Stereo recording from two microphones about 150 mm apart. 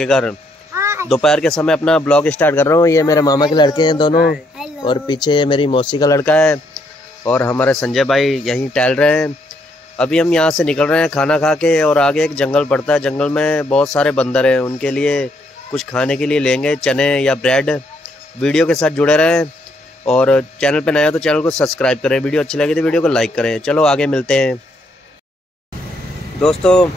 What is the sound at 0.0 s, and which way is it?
Speech, 5° left (ahead or behind).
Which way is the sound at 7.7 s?
Centre (ahead or behind).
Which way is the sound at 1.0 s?
Centre (ahead or behind).